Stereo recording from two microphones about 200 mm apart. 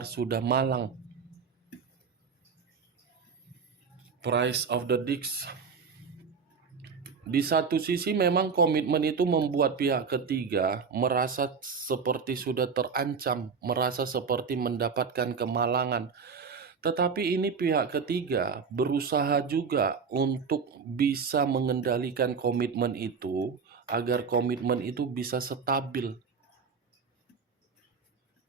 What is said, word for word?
sudah malang. Price of the Dicks. Di satu sisi memang komitmen itu membuat pihak ketiga merasa seperti sudah terancam, merasa seperti mendapatkan kemalangan. Tetapi ini pihak ketiga berusaha juga untuk bisa mengendalikan komitmen itu agar komitmen itu bisa stabil.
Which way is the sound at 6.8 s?
50° right (ahead or behind).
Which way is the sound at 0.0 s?
50° right (ahead or behind).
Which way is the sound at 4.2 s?
60° right (ahead or behind).